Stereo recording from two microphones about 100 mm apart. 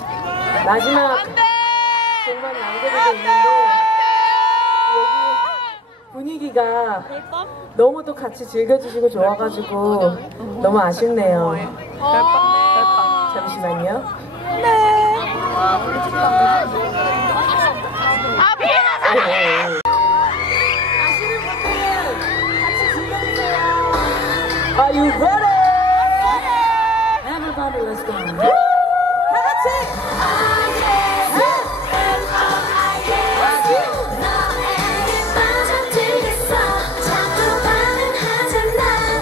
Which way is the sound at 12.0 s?
50° left (ahead or behind).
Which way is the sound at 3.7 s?
55° left (ahead or behind).